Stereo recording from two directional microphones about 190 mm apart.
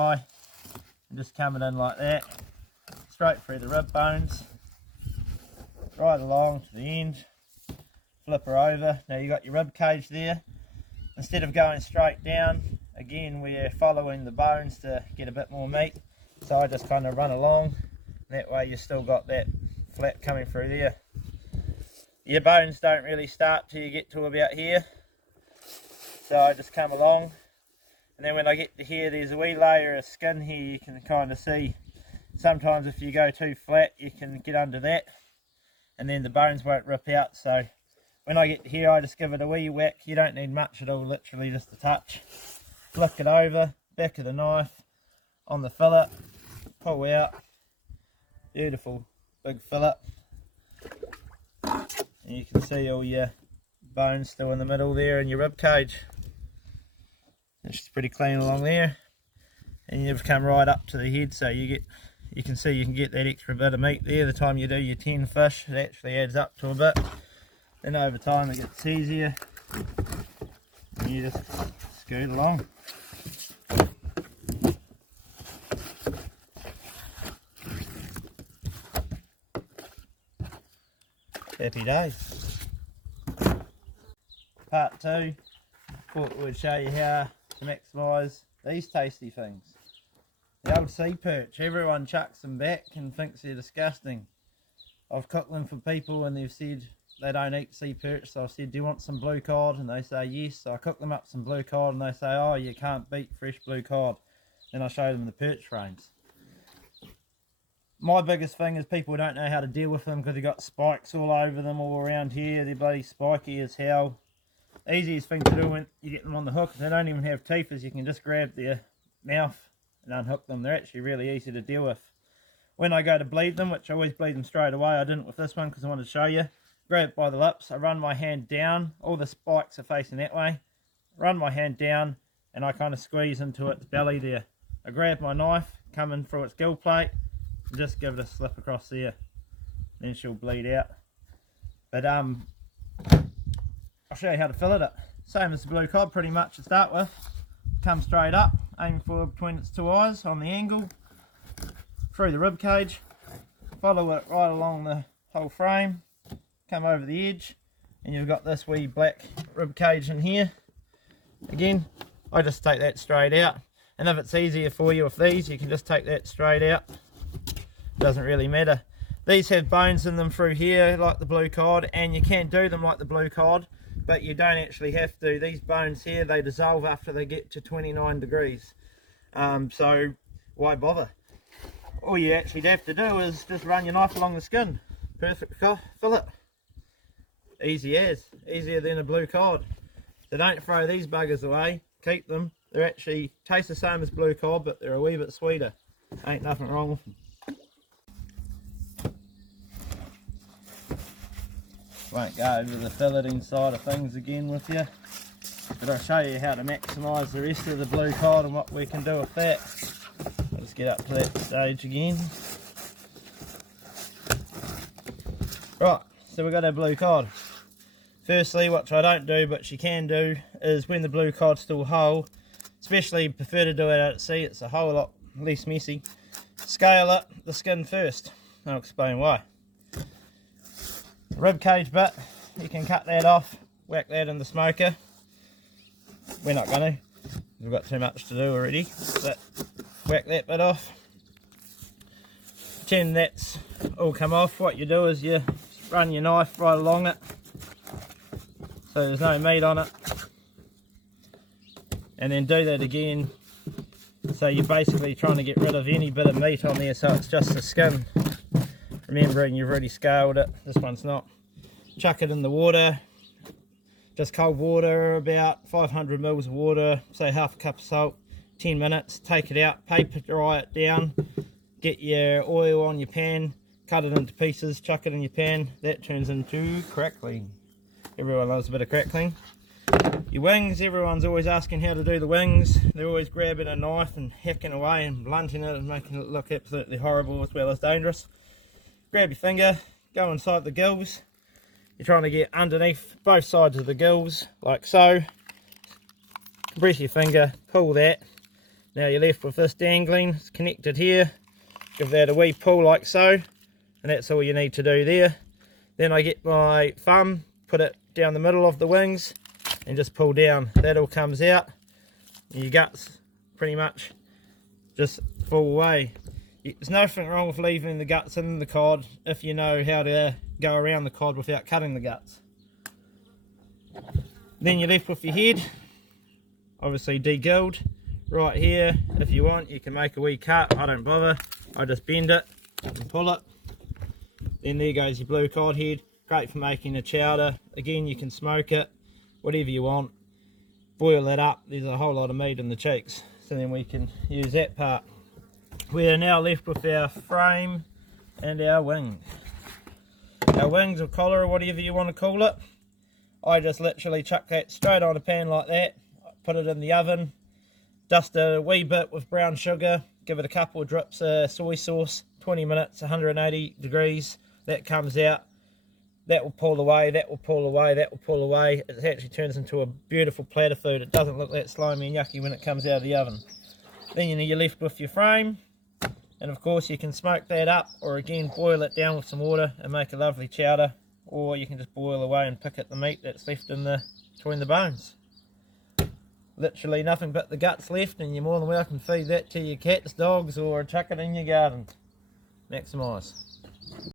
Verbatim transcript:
and just coming in like that, straight through the rib bones, right along to the end, flip her over. Now you got your rib cage there. Instead of going straight down, again we're following the bones to get a bit more meat, so I just kind of run along, that way you still got that flap coming through there. Your bones don't really start till you get to about here, so I just come along, and then when I get to here there's a wee layer of skin here you can kind of see. Sometimes if you go too flat you can get under that and then the bones won't rip out, so when I get to here I just give it a wee whack. You don't need much at all, literally just a touch. Flick it over, back of the knife on the fillet, pull out, beautiful big fillet. And you can see all your bones still in the middle there in your rib cage. It's just pretty clean along there, and you've come right up to the head, so you get, you can see you can get that extra bit of meat there. The time you do your ten fish, it actually adds up to a bit. Then over time it gets easier, and you just scoot along. Happy days. Part two, thought we'd show you how to maximise these tasty things. The old sea perch, everyone chucks them back and thinks they're disgusting. I've cooked them for people and they've said they don't eat sea perch, so I said, do you want some blue cod? And they say yes. So I cook them up some blue cod and they say, oh, you can't beat fresh blue cod. Then I show them the perch range. My biggest thing is people don't know how to deal with them because they've got spikes all over them, all around here. They're bloody spiky as hell. The easiest thing to do when you get them on the hook, they don't even have teeth, is you can just grab their mouth and unhook them. They're actually really easy to deal with. When I go to bleed them, which I always bleed them straight away, I didn't with this one because I wanted to show you. Grab it by the lips, I run my hand down, all the spikes are facing that way. Run my hand down and I kind of squeeze into its belly there. I grab my knife, come in through its gill plate, and just give it a slip across there. Then she'll bleed out. But um, I'll show you how to fillet it. Same as the blue cod pretty much to start with. Come straight up, aim for between its two eyes on the angle, through the rib cage, follow it right along the whole frame, come over the edge, and you've got this wee black rib cage in here. Again, I just take that straight out, and if it's easier for you with these, you can just take that straight out. Doesn't really matter. These have bones in them through here like the blue cod, and you can do them like the blue cod, but you don't actually have to. These bones here, they dissolve after they get to twenty-nine degrees, um, so why bother? All you actually have to do is just run your knife along the skin. Perfect fillet. Easy as, easier than a blue cod. So don't throw these buggers away, keep them. They're actually taste the same as blue cod, but they're a wee bit sweeter. Ain't nothing wrong with them. Won't go over the filleting side of things again with you, but I'll show you how to maximise the rest of the blue cod and what we can do with that. Let's get up to that stage again. Right, so we've got our blue cod. Firstly, what I don't do, but you can do, is when the blue cod's still whole, especially prefer to do it out at sea, it's a whole lot less messy, scale up the skin first. I'll explain why. Rib cage bit, you can cut that off, whack that in the smoker. We're not going to, we've got too much to do already, but whack that bit off. Pretend that's all come off. What you do is you run your knife right along it so there's no meat on it, and then do that again, so you're basically trying to get rid of any bit of meat on there, so it's just the skin. Remembering you've already scaled it, this one's not. Chuck it in the water, just cold water, about five hundred mils of water, say half a cup of salt, ten minutes, take it out, paper dry it down, get your oil on your pan, cut it into pieces, chuck it in your pan, that turns into crackling. Everyone loves a bit of crackling. Your wings, everyone's always asking how to do the wings. They're always grabbing a knife and hacking away and blunting it and making it look absolutely horrible as well as dangerous. Grab your finger, go inside the gills. You're trying to get underneath both sides of the gills, like so. Press your finger, pull that. Now you're left with this dangling, it's connected here. Give that a wee pull like so, and that's all you need to do there. Then I get my thumb, put it down the middle of the wings, and just pull down. That all comes out. Your guts pretty much just fall away. There's nothing wrong with leaving the guts in the cod if you know how to go around the cod without cutting the guts. Then you're left with your head, obviously de-gilled. Right here, if you want, you can make a wee cut. I don't bother, I just bend it and pull it. Then there goes your blue cod head, great for making a chowder. Again, you can smoke it, whatever you want. Boil it up, there's a whole lot of meat in the cheeks, so then we can use that part. We are now left with our frame and our wing. Our wings or collar or whatever you want to call it. I just literally chuck that straight on a pan like that, put it in the oven, dust it a wee bit with brown sugar, give it a couple of drips of soy sauce, twenty minutes, one hundred eighty degrees, that comes out, that will pull away, that will pull away, that will pull away. It actually turns into a beautiful platter food. It doesn't look that slimy and yucky when it comes out of the oven. Then you're left with your frame. And of course you can smoke that up, or again boil it down with some water and make a lovely chowder, or you can just boil away and pick at the meat that's left in the between the bones. Literally nothing but the guts left, and you're more than welcome to feed that to your cats, dogs, or chuck it in your garden. Maximise.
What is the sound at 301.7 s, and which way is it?
Speech, 40° left (ahead or behind).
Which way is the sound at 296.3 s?
35° left (ahead or behind).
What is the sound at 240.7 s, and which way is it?
Speech, 30° left (ahead or behind).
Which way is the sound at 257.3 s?
75° left (ahead or behind).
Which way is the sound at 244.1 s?
30° left (ahead or behind).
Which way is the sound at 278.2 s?
35° left (ahead or behind).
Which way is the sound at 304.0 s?
45° left (ahead or behind).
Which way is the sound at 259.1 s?
75° left (ahead or behind).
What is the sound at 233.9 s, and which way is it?
Speech, 30° left (ahead or behind).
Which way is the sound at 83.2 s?
15° right (ahead or behind).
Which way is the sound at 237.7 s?
25° left (ahead or behind).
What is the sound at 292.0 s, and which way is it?
Speech, 90° left.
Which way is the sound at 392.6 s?
25° left (ahead or behind).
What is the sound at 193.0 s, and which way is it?
Speech, 50° left (ahead or behind).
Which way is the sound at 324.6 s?
40° left (ahead or behind).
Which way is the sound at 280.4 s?
35° left (ahead or behind).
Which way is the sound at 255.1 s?
30° left (ahead or behind).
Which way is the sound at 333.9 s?
70° right (ahead or behind).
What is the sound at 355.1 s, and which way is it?
Speech, 35° left (ahead or behind).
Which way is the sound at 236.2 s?
20° right (ahead or behind).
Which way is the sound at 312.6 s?
90° left.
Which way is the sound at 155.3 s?
55° left (ahead or behind).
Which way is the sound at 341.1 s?
35° left (ahead or behind).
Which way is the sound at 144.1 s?
45° left (ahead or behind).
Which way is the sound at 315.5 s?
50° left (ahead or behind).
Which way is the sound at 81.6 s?
40° left (ahead or behind).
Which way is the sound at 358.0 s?
30° left (ahead or behind).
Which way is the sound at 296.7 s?
60° left (ahead or behind).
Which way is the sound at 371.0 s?
40° left (ahead or behind).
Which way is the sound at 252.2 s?
25° left (ahead or behind).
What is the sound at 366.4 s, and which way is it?
Speech, 40° left (ahead or behind).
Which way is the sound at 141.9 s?
60° left (ahead or behind).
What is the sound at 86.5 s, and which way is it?
Speech, 45° left (ahead or behind).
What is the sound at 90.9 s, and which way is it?
Speech, 45° left (ahead or behind).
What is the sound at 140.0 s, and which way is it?
Speech, 45° left (ahead or behind).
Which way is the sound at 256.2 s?
45° left (ahead or behind).